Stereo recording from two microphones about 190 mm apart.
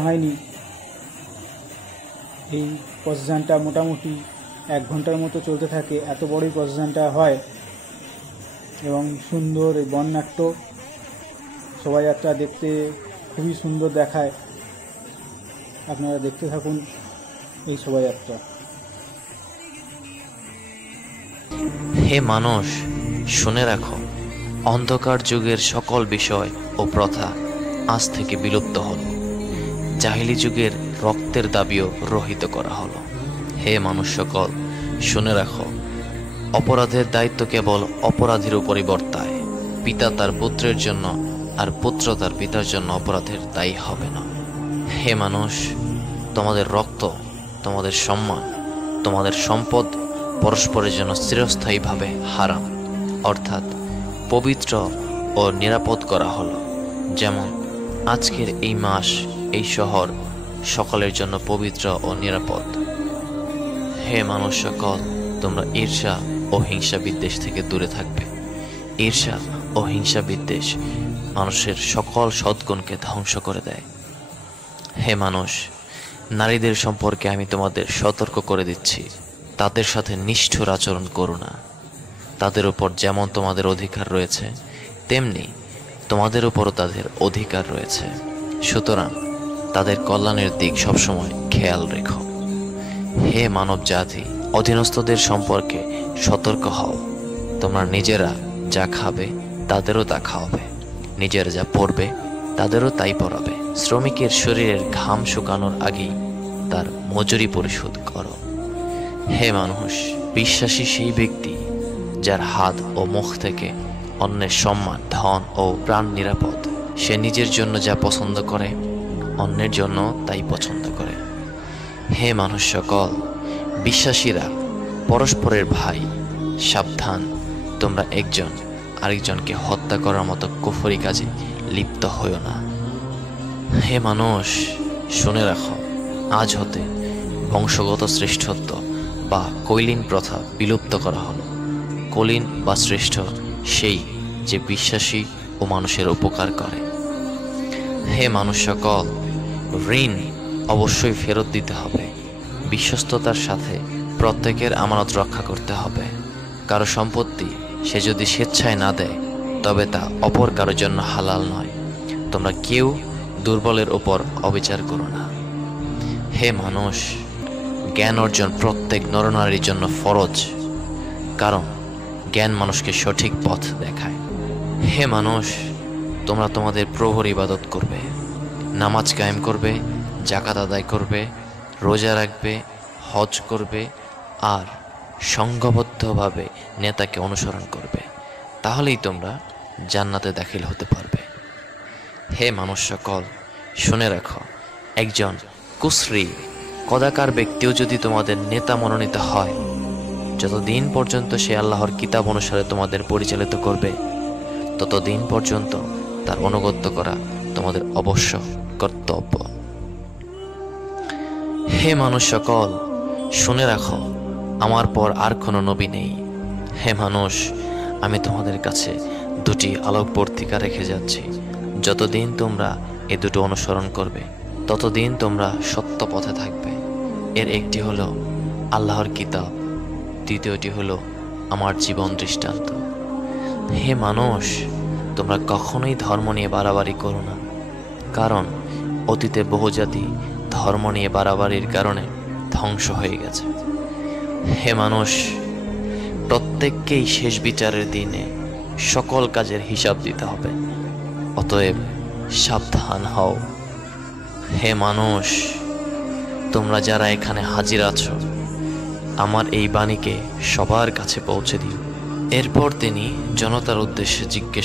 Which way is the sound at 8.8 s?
35° right (ahead or behind).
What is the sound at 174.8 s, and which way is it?
A man's voice, centre (ahead or behind).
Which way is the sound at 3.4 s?
30° right (ahead or behind).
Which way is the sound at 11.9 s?
30° right (ahead or behind).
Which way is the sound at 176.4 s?
Centre (ahead or behind).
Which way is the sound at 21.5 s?
Centre (ahead or behind).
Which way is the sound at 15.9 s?
40° right (ahead or behind).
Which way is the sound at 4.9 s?
40° right (ahead or behind).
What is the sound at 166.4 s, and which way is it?
A man's voice, centre (ahead or behind).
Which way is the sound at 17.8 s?
45° right (ahead or behind).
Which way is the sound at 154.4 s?
Centre (ahead or behind).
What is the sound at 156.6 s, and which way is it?
A man's voice, centre (ahead or behind).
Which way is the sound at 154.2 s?
Centre (ahead or behind).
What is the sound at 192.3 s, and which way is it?
A man's voice, centre (ahead or behind).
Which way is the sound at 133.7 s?
Centre (ahead or behind).